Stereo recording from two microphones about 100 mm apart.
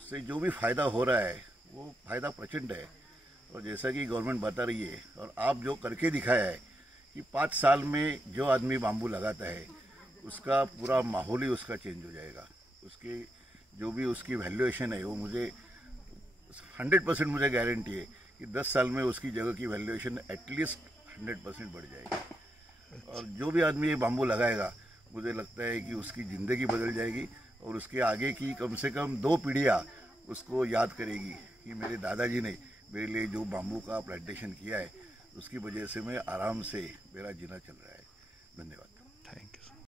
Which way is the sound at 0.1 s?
15° right (ahead or behind).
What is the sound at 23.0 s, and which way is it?
Speech, 5° right (ahead or behind).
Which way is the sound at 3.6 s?
10° right (ahead or behind).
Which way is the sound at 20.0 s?
15° right (ahead or behind).